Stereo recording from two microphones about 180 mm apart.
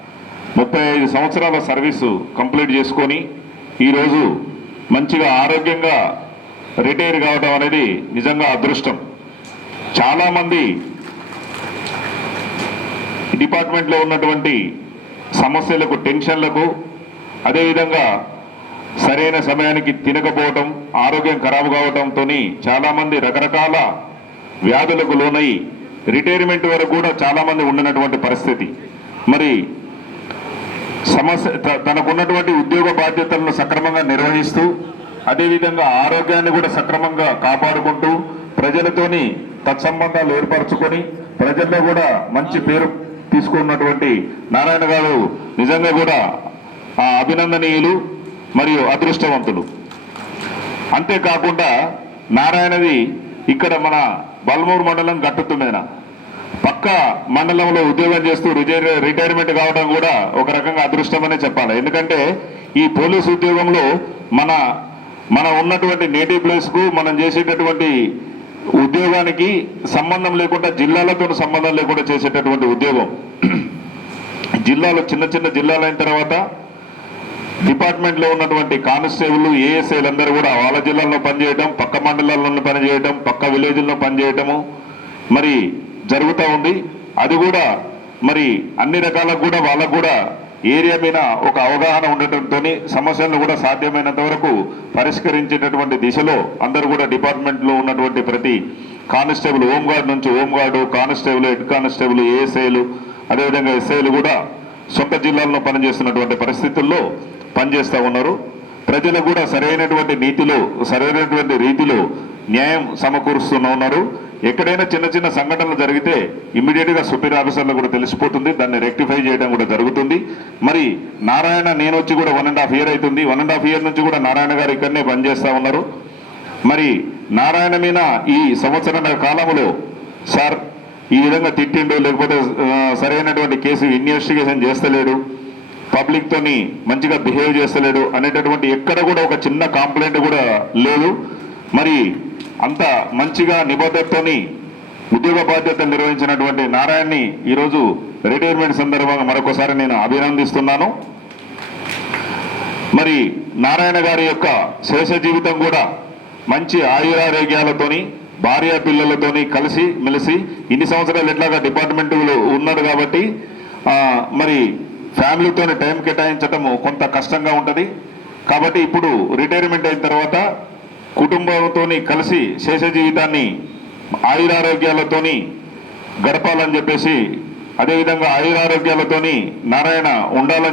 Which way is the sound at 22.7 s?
60° left (ahead or behind).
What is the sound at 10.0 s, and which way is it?
Speech, 55° left (ahead or behind).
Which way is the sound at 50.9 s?
60° left (ahead or behind).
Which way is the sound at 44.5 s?
30° left (ahead or behind).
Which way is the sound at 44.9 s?
50° left (ahead or behind).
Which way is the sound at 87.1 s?
55° left (ahead or behind).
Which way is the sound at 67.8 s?
45° left (ahead or behind).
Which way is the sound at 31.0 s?
60° left (ahead or behind).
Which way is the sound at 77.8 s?
55° left (ahead or behind).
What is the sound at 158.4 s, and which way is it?
A man's voice, 55° left (ahead or behind).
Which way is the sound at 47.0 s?
55° left (ahead or behind).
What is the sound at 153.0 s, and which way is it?
Speech, 50° left (ahead or behind).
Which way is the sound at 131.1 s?
50° left (ahead or behind).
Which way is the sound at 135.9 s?
55° left (ahead or behind).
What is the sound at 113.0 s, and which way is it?
A man's voice, 55° left (ahead or behind).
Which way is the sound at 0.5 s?
50° left (ahead or behind).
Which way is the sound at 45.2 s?
50° left (ahead or behind).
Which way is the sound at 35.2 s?
30° left (ahead or behind).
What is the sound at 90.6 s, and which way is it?
A man's voice, 50° left (ahead or behind).